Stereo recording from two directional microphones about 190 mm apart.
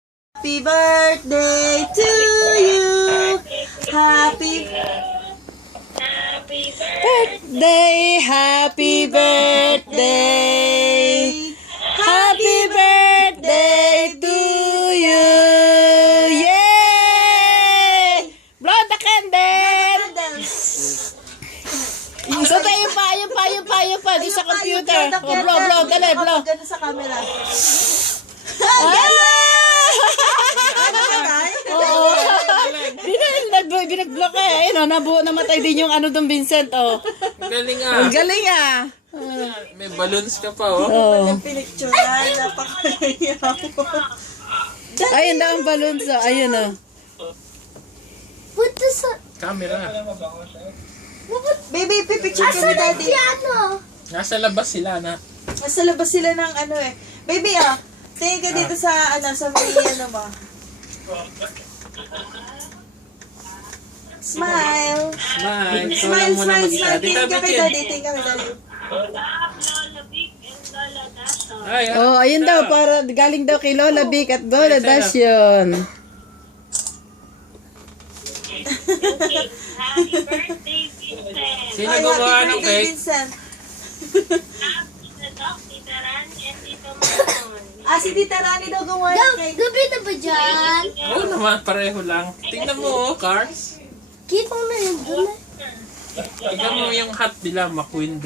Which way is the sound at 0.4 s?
15° left (ahead or behind).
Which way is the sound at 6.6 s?
30° left (ahead or behind).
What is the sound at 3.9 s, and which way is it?
Child singing, 20° left (ahead or behind).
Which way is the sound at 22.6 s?
40° left (ahead or behind).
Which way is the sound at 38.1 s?
50° left (ahead or behind).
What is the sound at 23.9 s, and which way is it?
Speech, 35° left (ahead or behind).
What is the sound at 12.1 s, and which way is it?
Singing, 30° left (ahead or behind).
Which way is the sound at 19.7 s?
35° left (ahead or behind).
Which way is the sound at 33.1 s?
40° left (ahead or behind).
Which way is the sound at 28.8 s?
35° left (ahead or behind).